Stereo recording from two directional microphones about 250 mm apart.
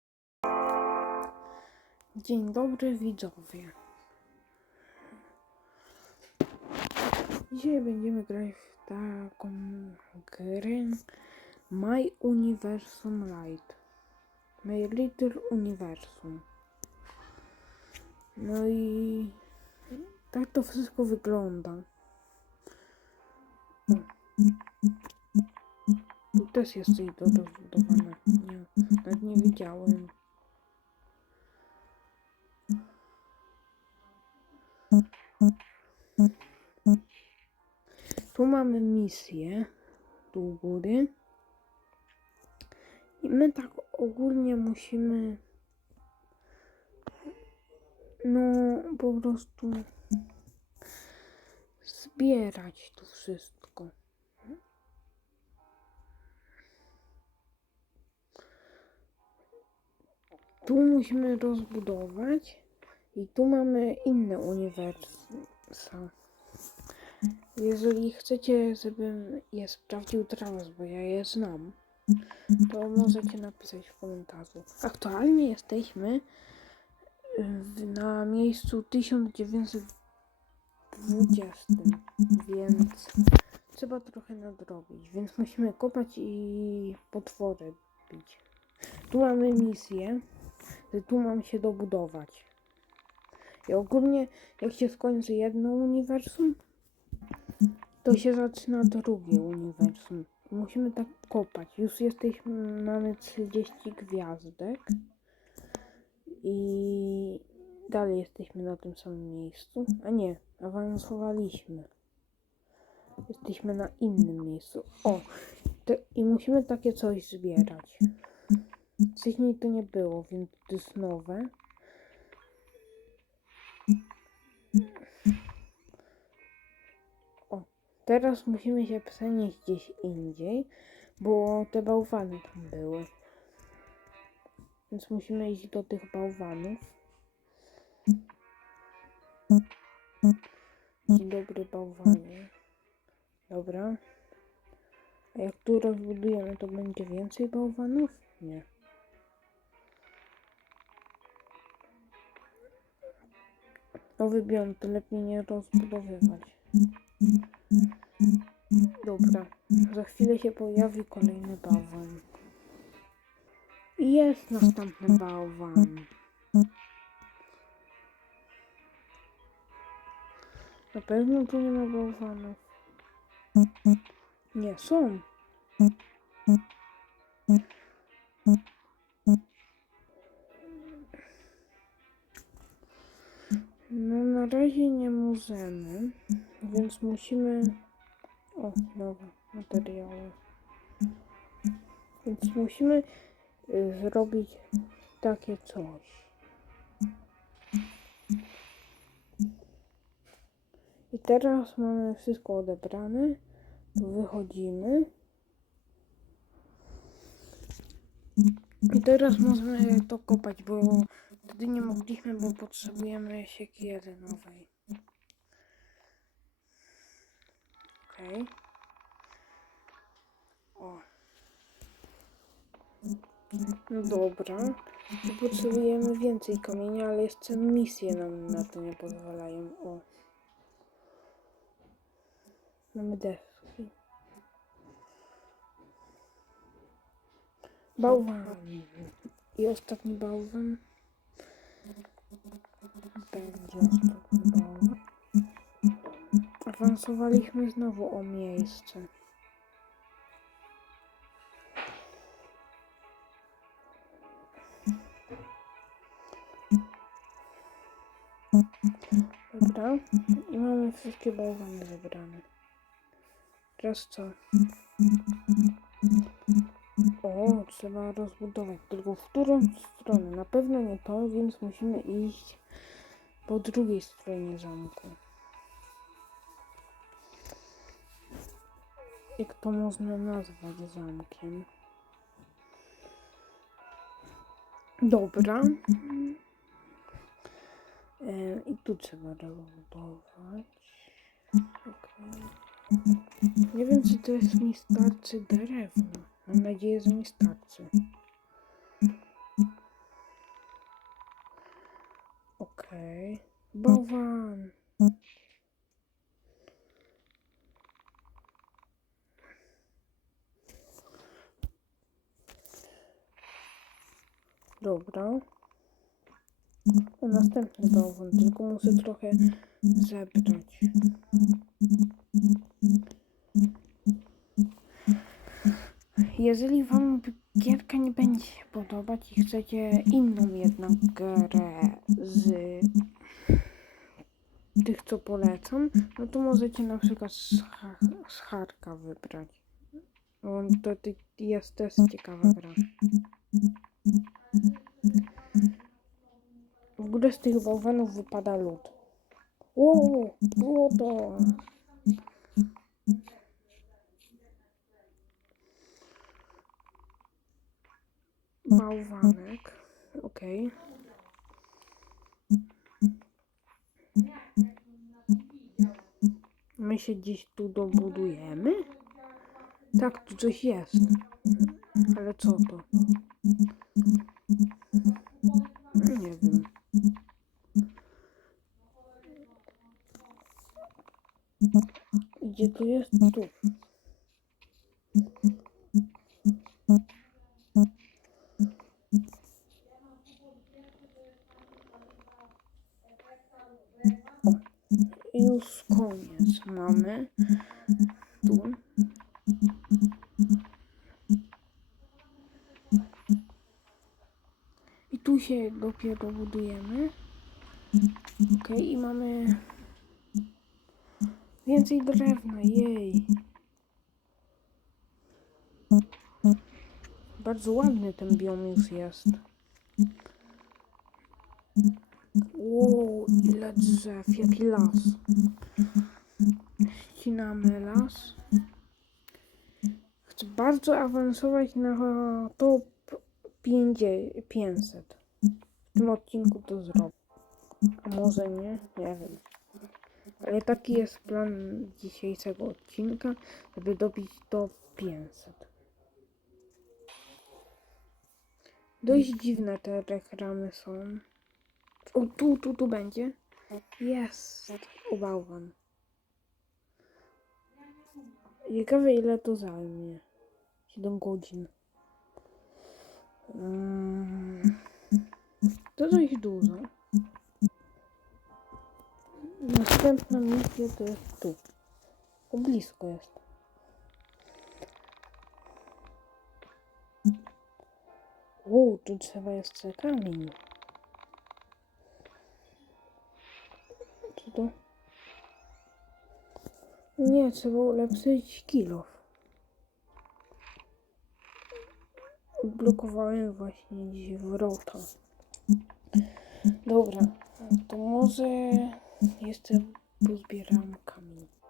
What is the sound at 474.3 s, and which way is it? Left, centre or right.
Music, centre.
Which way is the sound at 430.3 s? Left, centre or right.
Centre.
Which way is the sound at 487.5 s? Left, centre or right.
Centre.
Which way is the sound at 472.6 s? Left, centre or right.
Centre.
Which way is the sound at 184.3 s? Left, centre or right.
Centre.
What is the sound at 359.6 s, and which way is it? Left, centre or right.
Whispering, centre.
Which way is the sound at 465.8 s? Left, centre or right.
Centre.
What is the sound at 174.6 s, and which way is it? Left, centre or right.
Speech, centre.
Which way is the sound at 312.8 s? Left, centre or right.
Centre.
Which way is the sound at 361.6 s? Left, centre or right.
Centre.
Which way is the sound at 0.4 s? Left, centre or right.
Centre.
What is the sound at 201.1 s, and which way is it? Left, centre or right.
A woman's voice, centre.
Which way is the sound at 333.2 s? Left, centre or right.
Centre.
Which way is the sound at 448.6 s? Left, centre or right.
Centre.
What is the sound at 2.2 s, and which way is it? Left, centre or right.
Speech, centre.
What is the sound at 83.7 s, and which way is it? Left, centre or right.
Speech, centre.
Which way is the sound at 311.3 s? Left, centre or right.
Centre.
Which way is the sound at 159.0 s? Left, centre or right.
Centre.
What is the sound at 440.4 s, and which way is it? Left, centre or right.
Speech, centre.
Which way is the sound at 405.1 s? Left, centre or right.
Centre.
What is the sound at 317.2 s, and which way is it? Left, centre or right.
Speech, centre.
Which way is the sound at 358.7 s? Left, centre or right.
Centre.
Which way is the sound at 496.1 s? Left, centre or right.
Centre.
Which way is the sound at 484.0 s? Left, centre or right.
Centre.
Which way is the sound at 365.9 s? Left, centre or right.
Centre.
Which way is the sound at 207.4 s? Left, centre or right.
Centre.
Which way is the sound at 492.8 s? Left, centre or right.
Centre.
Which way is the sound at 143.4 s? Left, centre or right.
Centre.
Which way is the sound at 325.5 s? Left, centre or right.
Centre.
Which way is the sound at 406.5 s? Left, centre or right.
Centre.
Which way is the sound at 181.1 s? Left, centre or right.
Centre.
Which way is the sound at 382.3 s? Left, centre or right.
Centre.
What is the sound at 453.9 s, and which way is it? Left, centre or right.
A woman's voice, centre.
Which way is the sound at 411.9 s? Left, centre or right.
Centre.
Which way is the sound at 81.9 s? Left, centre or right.
Centre.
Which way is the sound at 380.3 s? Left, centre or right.
Centre.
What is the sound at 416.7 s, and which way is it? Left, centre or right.
Speech, centre.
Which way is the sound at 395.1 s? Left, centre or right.
Centre.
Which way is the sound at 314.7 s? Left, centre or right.
Centre.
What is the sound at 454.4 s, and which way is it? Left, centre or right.
Speech, centre.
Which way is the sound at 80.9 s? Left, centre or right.
Centre.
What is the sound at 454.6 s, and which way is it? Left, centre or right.
Speech, centre.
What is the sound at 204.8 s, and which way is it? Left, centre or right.
A woman's voice, centre.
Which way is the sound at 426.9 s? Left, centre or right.
Centre.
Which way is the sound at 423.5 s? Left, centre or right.
Centre.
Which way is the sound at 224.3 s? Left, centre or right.
Centre.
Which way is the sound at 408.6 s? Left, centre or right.
Centre.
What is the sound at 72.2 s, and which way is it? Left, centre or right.
Speech, centre.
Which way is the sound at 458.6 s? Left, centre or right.
Centre.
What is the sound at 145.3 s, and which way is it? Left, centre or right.
Speech, centre.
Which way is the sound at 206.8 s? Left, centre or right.
Centre.